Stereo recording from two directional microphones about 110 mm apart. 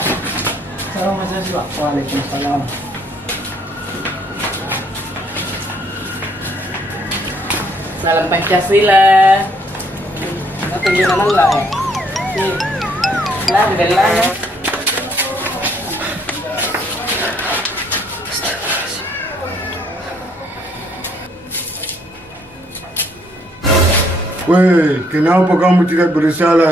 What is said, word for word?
Waalaikumsalam. Salam Pancasila. Natinggilan lang lah. Nih. Lah, galang. Weh, kenapa kamu tidak bersalah?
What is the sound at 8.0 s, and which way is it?
Speech, 20° right (ahead or behind).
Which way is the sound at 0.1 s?
15° right (ahead or behind).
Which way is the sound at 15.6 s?
15° right (ahead or behind).